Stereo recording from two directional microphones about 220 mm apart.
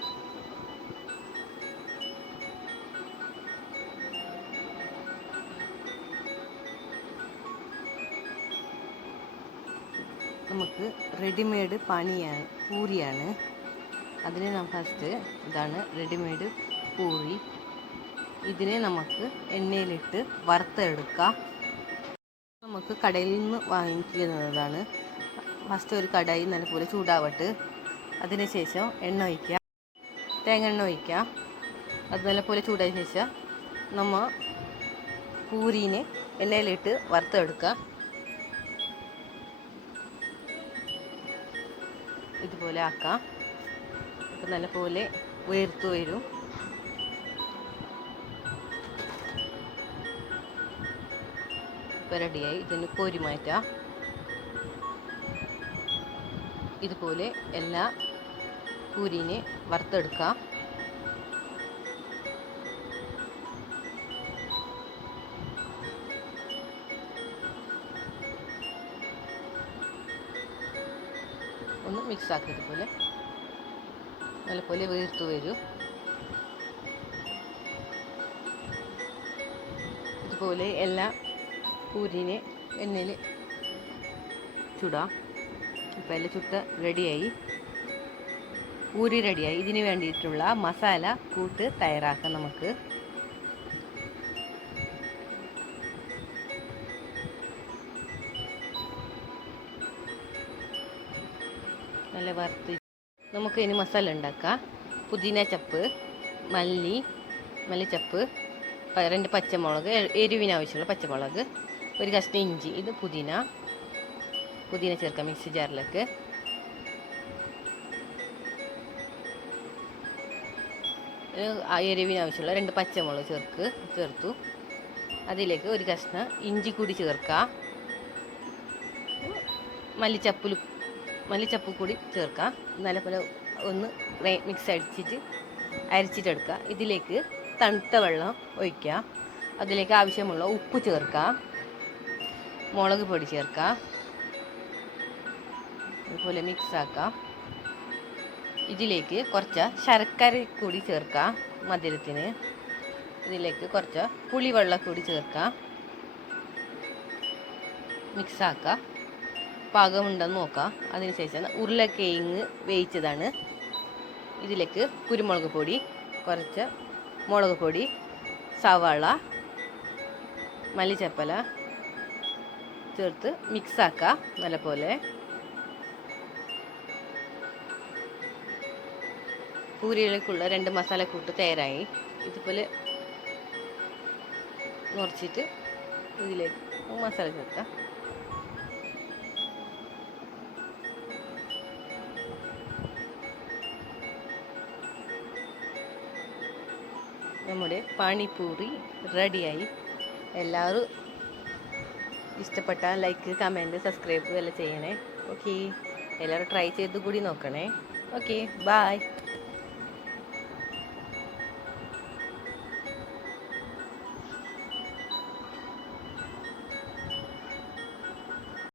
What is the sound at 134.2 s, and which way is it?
Speech, 5° left (ahead or behind).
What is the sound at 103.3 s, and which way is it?
Speech, 10° left (ahead or behind).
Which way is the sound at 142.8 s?
Centre (ahead or behind).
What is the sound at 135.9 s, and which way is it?
Speech, centre (ahead or behind).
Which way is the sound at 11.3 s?
15° left (ahead or behind).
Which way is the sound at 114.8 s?
Centre (ahead or behind).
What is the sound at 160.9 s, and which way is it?
Speech, centre (ahead or behind).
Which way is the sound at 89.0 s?
5° left (ahead or behind).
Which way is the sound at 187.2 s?
5° left (ahead or behind).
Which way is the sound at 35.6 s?
15° left (ahead or behind).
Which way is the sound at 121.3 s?
Centre (ahead or behind).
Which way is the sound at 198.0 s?
5° left (ahead or behind).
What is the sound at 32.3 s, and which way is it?
Speech, 10° left (ahead or behind).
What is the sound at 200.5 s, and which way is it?
Speech, 10° left (ahead or behind).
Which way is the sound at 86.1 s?
5° left (ahead or behind).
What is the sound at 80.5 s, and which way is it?
Speech, 10° left (ahead or behind).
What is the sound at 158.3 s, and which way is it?
Speech, 5° left (ahead or behind).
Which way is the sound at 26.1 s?
15° left (ahead or behind).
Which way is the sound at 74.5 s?
5° left (ahead or behind).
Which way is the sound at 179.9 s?
Centre (ahead or behind).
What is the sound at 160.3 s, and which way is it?
Speech, 15° left (ahead or behind).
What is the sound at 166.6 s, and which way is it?
Speech, 5° left (ahead or behind).